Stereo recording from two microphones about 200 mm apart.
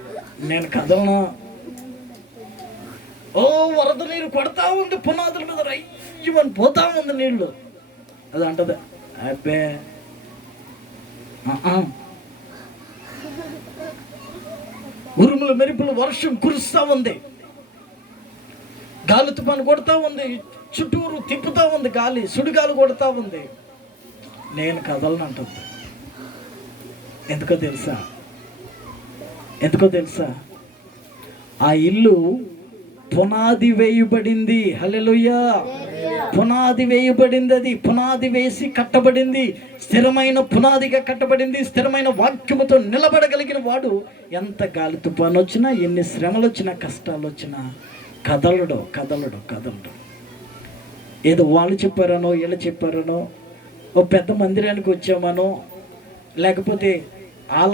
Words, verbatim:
నేను కదలనా? ఓ వరద నీరు కొడతా ఉంది పునాదుల మీద, రయ్యమని పోతా ఉంది నీళ్ళు. అది అంటది, అబ్బే ఉరుములు మెరుపులు వర్షం కురుస్తా ఉంది, గాలి తుఫాను కొడతా ఉంది, చుట్టూరు తిప్పుతా ఉంది, గాలి సుడిగాలు కొడతా ఉంది, నేను కదలను అంటుంది. ఎందుకో తెలుసా? ఎందుకో తెలుసా? ఆ ఇల్లు పునాది వేయబడింది. హల్లెలూయా! పునాది వేయబడింది. అది పునాది వేసి కట్టబడింది, స్థిరమైన పునాదిగా కట్టబడింది. స్థిరమైన వాక్యముతో నిలబడగలిగిన వాడు ఎంత గాలి తుఫాను వచ్చినా, ఎన్ని శ్రమలు వచ్చినా, కష్టాలు వచ్చినా కదలడు కదలడు కదలడు. ఏదో వాళ్ళు చెప్పారనో వీళ్ళు చెప్పారనో, ఓ పెద్ద మందిరానికి వచ్చామనో, లేకపోతే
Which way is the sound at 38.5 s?
55° left (ahead or behind).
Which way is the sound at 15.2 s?
55° left (ahead or behind).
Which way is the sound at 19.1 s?
55° left (ahead or behind).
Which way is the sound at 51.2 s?
55° left (ahead or behind).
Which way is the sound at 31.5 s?
55° left (ahead or behind).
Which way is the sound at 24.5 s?
55° left (ahead or behind).